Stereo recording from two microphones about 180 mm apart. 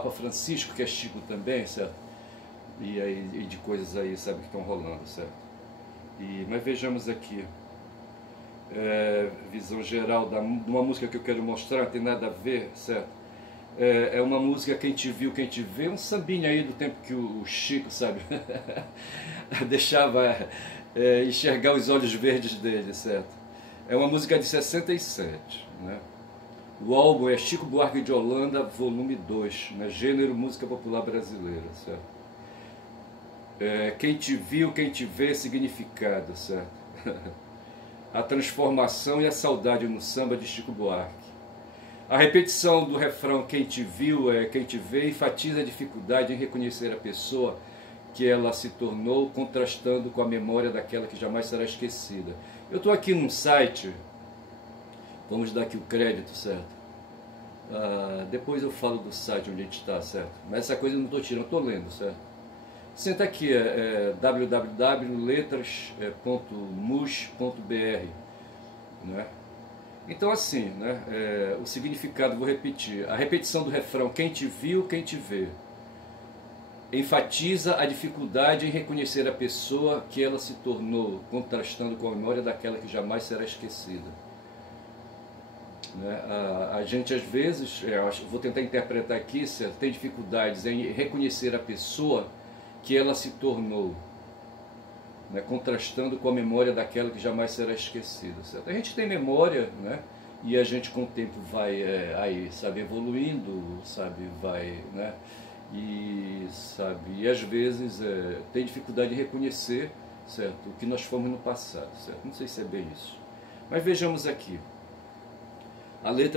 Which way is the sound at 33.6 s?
55° left (ahead or behind).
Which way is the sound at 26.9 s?
55° left (ahead or behind).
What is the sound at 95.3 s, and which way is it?
Speech, 50° left (ahead or behind).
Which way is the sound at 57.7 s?
55° left (ahead or behind).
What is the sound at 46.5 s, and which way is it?
Speech, 50° left (ahead or behind).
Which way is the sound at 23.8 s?
55° left (ahead or behind).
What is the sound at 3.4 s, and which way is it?
Speech, 55° left (ahead or behind).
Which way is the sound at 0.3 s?
50° left (ahead or behind).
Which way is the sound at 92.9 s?
50° left (ahead or behind).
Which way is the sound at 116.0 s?
55° left (ahead or behind).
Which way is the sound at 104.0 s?
55° left (ahead or behind).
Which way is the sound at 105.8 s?
50° left (ahead or behind).